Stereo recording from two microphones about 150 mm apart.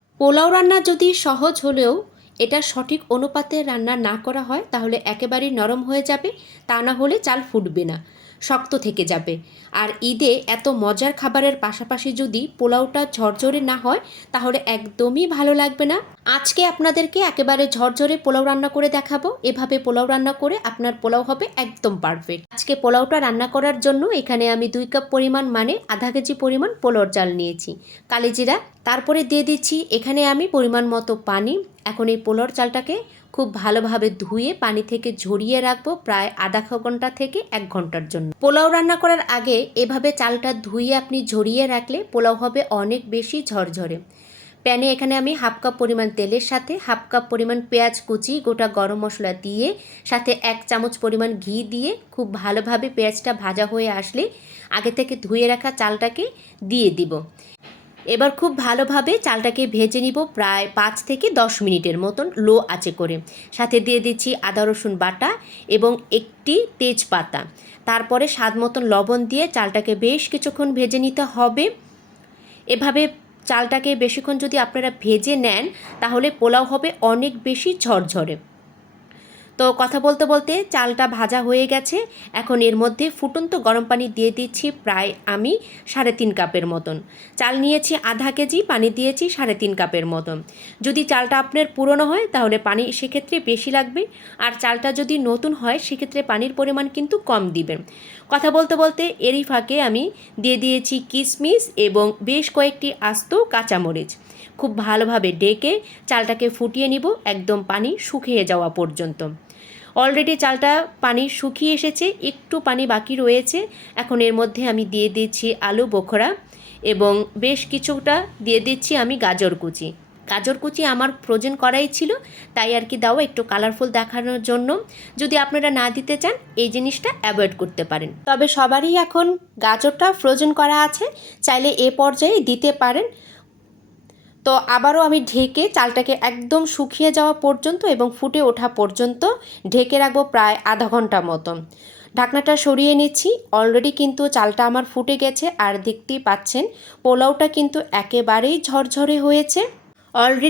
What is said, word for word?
পোলাও রান্না যদি সহজ হলেও এটা সঠিক অনুপাতে রান্না না করা হয় তাহলে একেবারেই নরম হয়ে যাবে, তা না হলে চাল ফুটবে না, শক্ত থেকে যাবে। আর ঈদে এত মজার খাবারের পাশাপাশি যদি পোলাওটা ঝরঝরে না হয় তাহলে একদমই ভালো লাগবে না। আজকে আপনাদেরকে একেবারে ঝরঝরে পোলাও রান্না করে দেখাবো। এভাবে পোলাও রান্না করে আপনার পোলাও হবে একদম পারফেক্ট। আজকে পোলাওটা রান্না করার জন্য এখানে আমি দুই কাপ পরিমাণ মানে আধা কেজি পরিমাণ পোলাওর চাল নিয়েছি, কালিজিরা, তারপরে দিয়ে দিচ্ছি এখানে আমি পরিমাণ মতো পানি। এখন এই পোলাওর চালটাকে খুব ভালোভাবে ধুয়ে পানি থেকে ঝরিয়ে রাখবো প্রায় আধা ঘন্টা থেকে এক ঘন্টার জন্য। পোলাও রান্না করার আগে এভাবে চালটা ধুয়ে আপনি ঝরিয়ে রাখলে পোলাও হবে অনেক বেশি ঝরঝরে। প্যানে এখানে আমি হাফ কাপ পরিমাণ তেলের সাথে হাফ কাপ পরিমাণ পেঁয়াজ কুচি, গোটা গরম মশলা দিয়ে সাথে এক চামচ পরিমাণ ঘি দিয়ে খুব ভালোভাবে পেঁয়াজটা ভাজা হয়ে আসলে আগে থেকে ধুয়ে রাখা চালটাকে দিয়ে দিব। এবার খুব ভালোভাবে চালটাকে ভেজে নিব প্রায় পাঁচ থেকে দশ মিনিটের মতন লো আঁচে করে। সাথে দিয়ে দিচ্ছি আদা রসুন বাটা এবং একটি তেজপাতা, তারপরে স্বাদ মতন লবণ দিয়ে চালটাকে বেশ কিছুক্ষণ ভেজে নিতে হবে। এভাবে চালটাকে বেশিক্ষণ যদি আপনারা ভেজে নেন তাহলে পোলাও হবে অনেক বেশি ঝরঝরে। তো কথা বলতে বলতে চালটা ভাজা হয়ে গেছে। এখন এর মধ্যে ফুটন্ত গরম পানি দিয়ে দিচ্ছি প্রায় আমি সাড়ে তিন কাপের মতন। চাল নিয়েছি আধা কেজি, পানি দিয়েছি সাড়ে তিন কাপের মতন। যদি চালটা আপনার পুরনো হয় তাহলে পানি সেক্ষেত্রে বেশি লাগবে, আর চালটা যদি নতুন হয় সেক্ষেত্রে পানির পরিমাণ কিন্তু কম দিবেন। কথা বলতে বলতে এরই ফাঁকে আমি দিয়ে দিয়েছি কিশমিশ এবং বেশ কয়েকটি আস্ত কাঁচামরিচ। খুব ভালোভাবে ডেকে চালটাকে ফুটিয়ে নিব একদম পানি শুকিয়ে যাওয়া পর্যন্ত। অলরেডি চালটা পানি শুকিয়ে এসেছে, একটু পানি বাকি রয়েছে। এখন এর মধ্যে আমি দিয়ে দিচ্ছি আলু বোখরা এবং বেশ কিছুটা দিয়ে দিচ্ছি আমি গাজর কুচি। গাজর কুচি আমার ফ্রোজেন করাই ছিল, তাই আর কি দাও একটু কালারফুল দেখানোর জন্য। যদি আপনারা না দিতে চান এই জিনিসটা অ্যাভয়েড করতে পারেন। তবে সবারই এখন গাজরটা ফ্রোজেন করা আছে, চাইলে এ পর্যায়ে দিতে পারেন। তো আবারও আমি ঢেকে চালটাকে একদম শুকিয়ে যাওয়া পর্যন্ত এবং ফুটে ওঠা পর্যন্ত ঢেকে রাখবো প্রায় আধা ঘন্টা মতো। ঢাকনাটা সরিয়ে নিচ্ছি। অলরেডি কিন্তু চালটা আমার ফুটে গেছে, আর দেখতেই পাচ্ছেন পোলাওটা কিন্তু একেবারেই ঝরঝরে হয়েছে। অলরেডি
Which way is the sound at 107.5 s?
10° left (ahead or behind).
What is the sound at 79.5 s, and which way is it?
A woman's voice, 15° left (ahead or behind).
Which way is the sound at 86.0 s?
10° left (ahead or behind).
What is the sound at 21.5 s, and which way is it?
A woman's voice, 25° left (ahead or behind).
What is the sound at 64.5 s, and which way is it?
A woman's voice, 15° left (ahead or behind).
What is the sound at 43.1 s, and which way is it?
A woman's voice, 15° left (ahead or behind).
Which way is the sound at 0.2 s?
30° left (ahead or behind).